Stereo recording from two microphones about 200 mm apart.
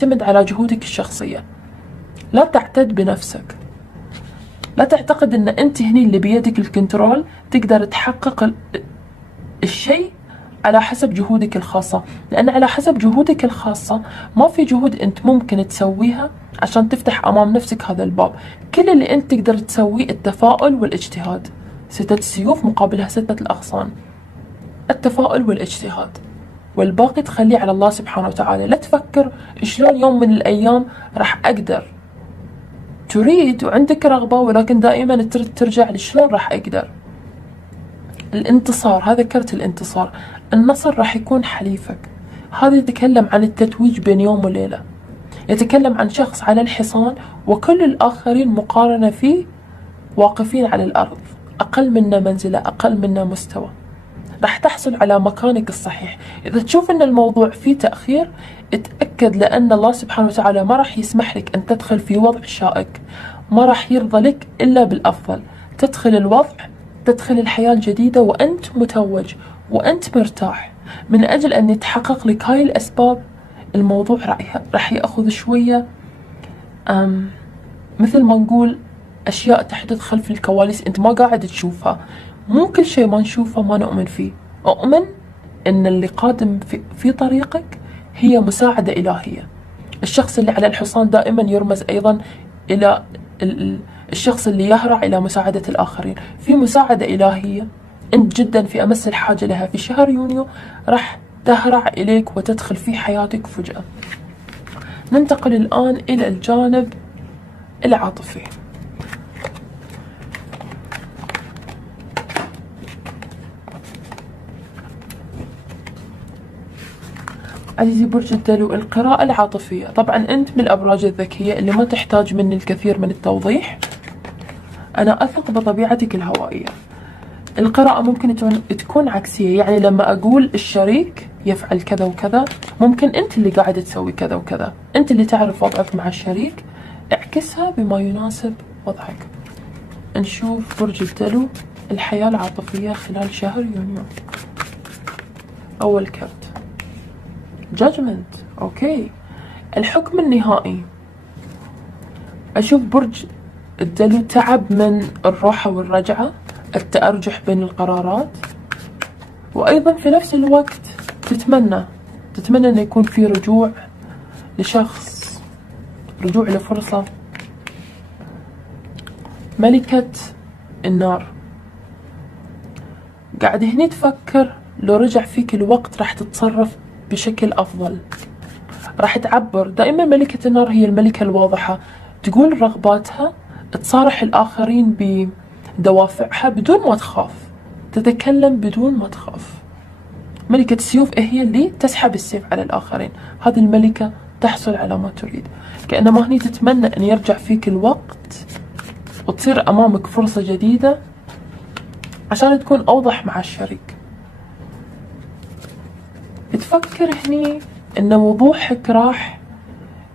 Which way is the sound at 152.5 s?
10° right (ahead or behind).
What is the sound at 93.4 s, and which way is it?
A woman's voice, centre (ahead or behind).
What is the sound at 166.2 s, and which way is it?
Speech, 10° right (ahead or behind).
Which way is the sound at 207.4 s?
Centre (ahead or behind).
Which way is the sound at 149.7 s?
10° right (ahead or behind).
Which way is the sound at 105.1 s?
5° right (ahead or behind).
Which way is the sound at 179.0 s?
5° right (ahead or behind).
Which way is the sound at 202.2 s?
5° right (ahead or behind).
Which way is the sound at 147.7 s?
15° right (ahead or behind).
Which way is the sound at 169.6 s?
5° right (ahead or behind).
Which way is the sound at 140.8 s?
5° right (ahead or behind).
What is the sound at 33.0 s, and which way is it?
A woman's voice, centre (ahead or behind).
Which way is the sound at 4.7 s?
Centre (ahead or behind).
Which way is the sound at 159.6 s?
5° right (ahead or behind).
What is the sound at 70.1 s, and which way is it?
A woman's voice, centre (ahead or behind).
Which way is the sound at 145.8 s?
10° right (ahead or behind).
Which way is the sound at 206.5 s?
10° right (ahead or behind).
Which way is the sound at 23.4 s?
Centre (ahead or behind).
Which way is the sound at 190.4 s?
5° right (ahead or behind).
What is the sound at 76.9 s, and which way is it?
A woman's voice, centre (ahead or behind).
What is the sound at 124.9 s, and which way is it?
Speech, centre (ahead or behind).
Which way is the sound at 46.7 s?
Centre (ahead or behind).